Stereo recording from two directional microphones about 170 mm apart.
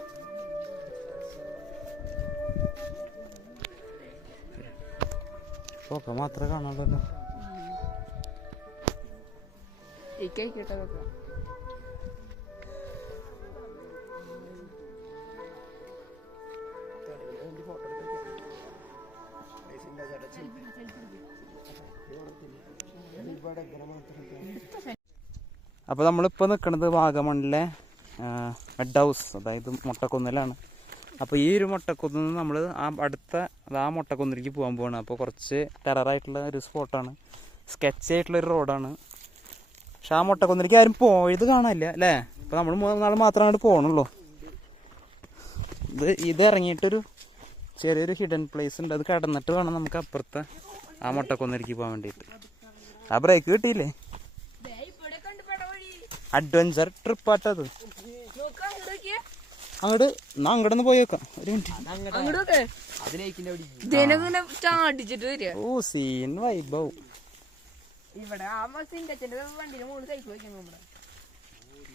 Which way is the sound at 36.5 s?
15° left (ahead or behind).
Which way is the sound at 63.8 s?
15° right (ahead or behind).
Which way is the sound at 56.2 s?
15° left (ahead or behind).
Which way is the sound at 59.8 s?
25° left (ahead or behind).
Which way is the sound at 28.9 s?
10° left (ahead or behind).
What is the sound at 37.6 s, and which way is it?
Speech, centre (ahead or behind).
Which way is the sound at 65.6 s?
25° left (ahead or behind).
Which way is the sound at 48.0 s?
25° left (ahead or behind).